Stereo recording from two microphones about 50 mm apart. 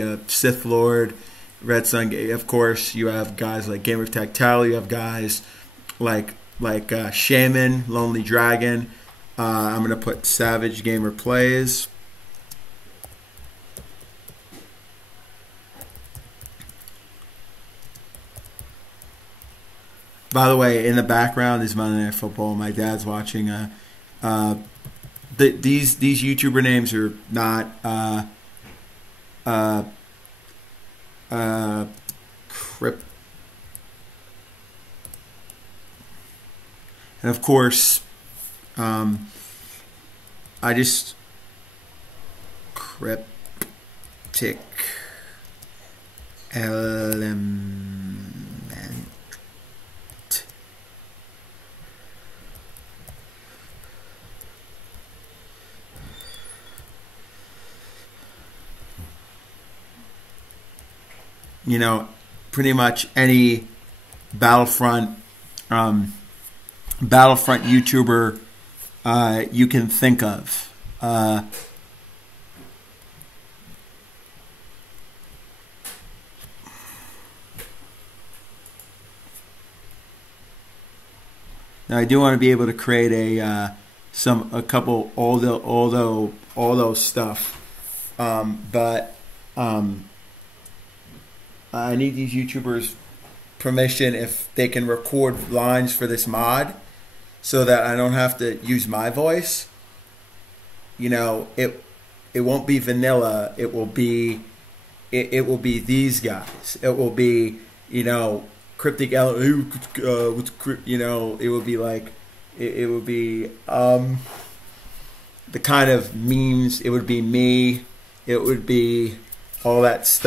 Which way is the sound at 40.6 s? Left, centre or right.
Centre.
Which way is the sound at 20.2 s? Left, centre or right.
Centre.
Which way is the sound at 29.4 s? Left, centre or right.
Centre.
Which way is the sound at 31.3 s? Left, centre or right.
Centre.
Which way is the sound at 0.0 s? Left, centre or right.
Centre.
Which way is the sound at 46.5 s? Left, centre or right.
Centre.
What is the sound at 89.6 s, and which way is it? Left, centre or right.
Speech, centre.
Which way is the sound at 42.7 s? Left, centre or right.
Centre.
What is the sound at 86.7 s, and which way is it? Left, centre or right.
Speech, left.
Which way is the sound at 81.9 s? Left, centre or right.
Centre.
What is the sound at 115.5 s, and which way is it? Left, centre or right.
A man's voice, centre.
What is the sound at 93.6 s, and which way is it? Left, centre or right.
Speech, centre.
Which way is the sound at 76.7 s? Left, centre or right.
Centre.